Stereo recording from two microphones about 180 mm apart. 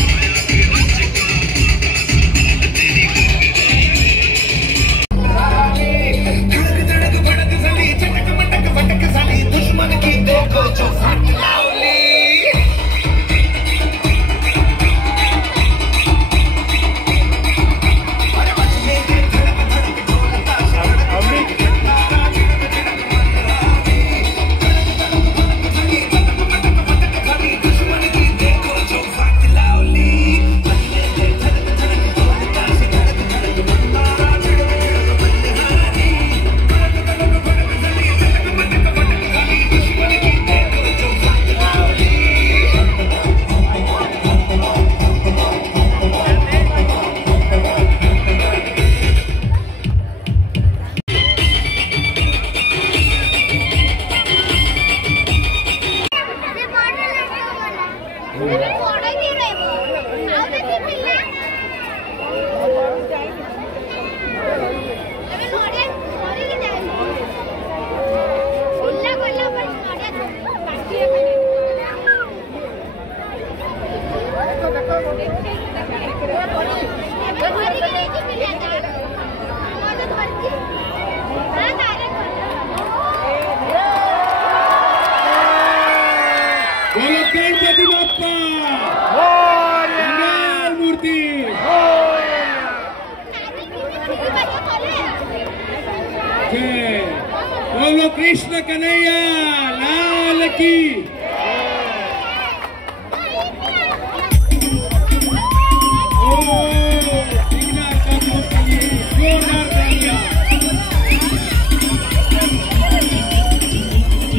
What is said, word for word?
बोलो कृष्ण कन्हैया लाल की। जोरदार तालियां।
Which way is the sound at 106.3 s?
80° left.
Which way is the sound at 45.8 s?
45° left (ahead or behind).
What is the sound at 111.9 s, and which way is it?
Music, 75° left (ahead or behind).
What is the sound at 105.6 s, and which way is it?
Music, 90° left.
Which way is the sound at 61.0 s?
50° right (ahead or behind).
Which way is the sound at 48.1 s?
65° left (ahead or behind).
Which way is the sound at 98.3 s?
90° left.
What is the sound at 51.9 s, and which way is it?
Music, 35° left (ahead or behind).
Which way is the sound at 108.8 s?
45° left (ahead or behind).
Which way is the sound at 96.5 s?
65° left (ahead or behind).